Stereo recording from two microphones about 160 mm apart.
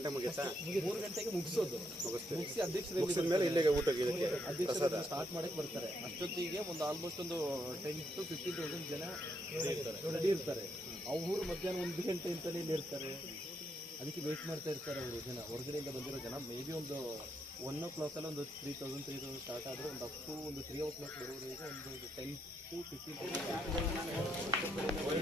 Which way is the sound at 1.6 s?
Centre (ahead or behind).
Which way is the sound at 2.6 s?
25° right (ahead or behind).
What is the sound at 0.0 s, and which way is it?
Speech, 20° right (ahead or behind).